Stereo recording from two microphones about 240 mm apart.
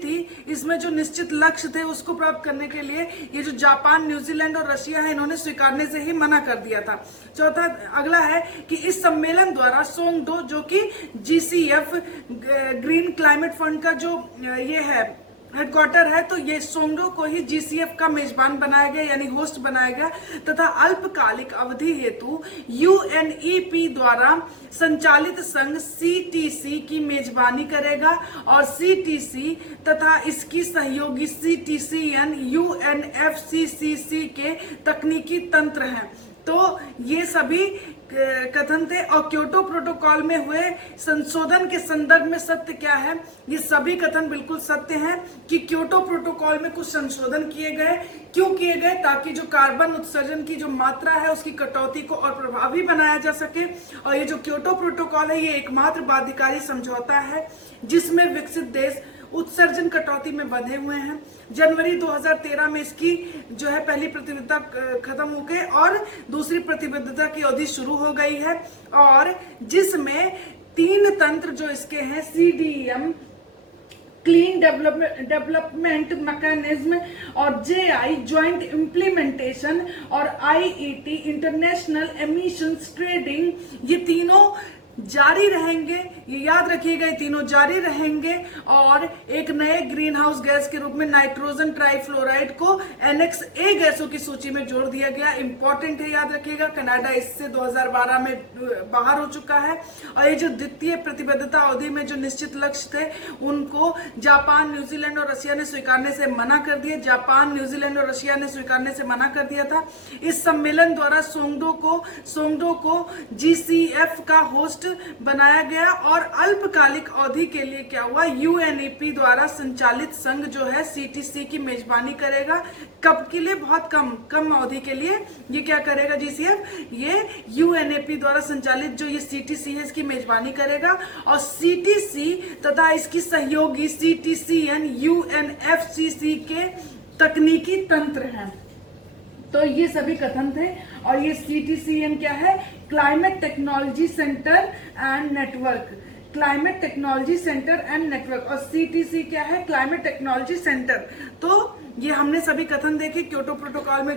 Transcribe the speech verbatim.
थी। इसमें जो निश्चित लक्ष्य थे उसको प्राप्त करने के लिए ये जो जापान, न्यूजीलैंड और रशिया है, इन्होंने स्वीकारने से ही मना कर दिया था। चौथा अगला है कि इस सम्मेलन द्वारा सोंगडो, जो कि जीसीएफ ग्रीन क्लाइमेट फंड का जो ये है हेडक्वार्टर है, तो ये सोंगडो को ही जीसीएफ का मेजबान बनाया गया, यानी होस्ट बनाया गया, तथा अल्पकालिक अवधि हेतु यूएनईपी द्वारा संचालित संघ सीटीसी की मेजबानी करेगा और सीटीसी तथा इसकी सहयोगी सीटीसीएन यूएनएफसीसीसी के तकनीकी तंत्र हैं। तो ये सभी कथन थे। और क्योटो प्रोटोकॉल में हुए संशोधन के संदर्भ में सत्य क्या है? ये सभी कथन बिल्कुल सत्य हैं कि क्योटो प्रोटोकॉल में कुछ संशोधन किए गए। क्यों किए गए? ताकि जो कार्बन उत्सर्जन की जो मात्रा है उसकी कटौती को और प्रभावी बनाया जा सके। और ये जो क्योटो प्रोटोकॉल है ये एकमात्र बाध्यकारी समझौता है जिसमें विकसित देश उत्सर्जन कटौती में बंधे हुए हैं। जनवरी दो हज़ार तेरह में इसकी जो है पहली प्रतिबद्धता खत्म हो गई और दूसरी प्रतिबद्धता की अवधि शुरू हो गई है, और जिसमें तीन तंत्र जो इसके हैं, सीडीएम, क्लीन डेवलपमेंट मैकेनिज्म, और जेआई ज्वाइंट इम्प्लीमेंटेशन, और आईईटी इंटरनेशनल एमिशंस ट्रेडिंग, ये तीनों जारी रहेंगे। ये याद रखिएगा, ये तीनों जारी रहेंगे और एक नए ग्रीन हाउस गैस के रूप में नाइट्रोजन ट्राइफ्लोराइड को एनेक्स ए गैसों की सूची में जोड़ दिया गया। इंपॉर्टेंट है, याद रखिएगा। कनाडा इससे दो हज़ार बारह में बाहर हो चुका है। और ये जो द्वितीय प्रतिबद्धता अवधि में जो निश्चित लक्ष्य थे उनको जापान, न्यूजीलैंड और रशिया ने स्वीकारने से मना कर दिया। जापान, न्यूजीलैंड और रशिया ने स्वीकारने से मना कर दिया था। इस सम्मेलन द्वारा सोंगडो को सोंगडो को जीसीएफ का होस्ट बनाया गया और अल्पकालिक अवधि के लिए क्या हुआ, यूएनईपी द्वारा संचालित संघ जो है सीटीसी की मेजबानी करेगा। कब के लिए? बहुत कम कम अवधि के लिए ये क्या करेगा जीसीएफ, ये यूएनईपी द्वारा संचालित जो ये सीटीसी है इसकी मेजबानी करेगा। और सीटीसी तथा इसकी सहयोगी सीटीसीएन यूएनएफसीसी के तकनीकी तंत्र हैं। तो ये सभी कथन थे। और ये सीटीसीएन क्या है? Climate technology centre and network, climate technology centre and network. और सीटीसी क्या है? Climate technology centre. तो ये हमने सभी कथन देखे क्योटो प्रोटोकॉल में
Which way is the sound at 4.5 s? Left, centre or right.
Left.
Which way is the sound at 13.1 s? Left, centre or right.
Left.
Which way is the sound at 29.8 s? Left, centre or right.
Left.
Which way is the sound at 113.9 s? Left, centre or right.
Left.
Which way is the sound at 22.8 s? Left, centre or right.
Left.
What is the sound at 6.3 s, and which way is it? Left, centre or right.
A woman's voice, left.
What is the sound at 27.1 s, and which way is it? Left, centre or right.
Speech, left.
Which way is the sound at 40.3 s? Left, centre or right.
Left.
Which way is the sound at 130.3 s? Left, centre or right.
Left.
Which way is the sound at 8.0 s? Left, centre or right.
Left.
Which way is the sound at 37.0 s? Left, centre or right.
Left.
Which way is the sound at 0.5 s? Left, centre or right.
Left.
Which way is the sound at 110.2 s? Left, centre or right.
Left.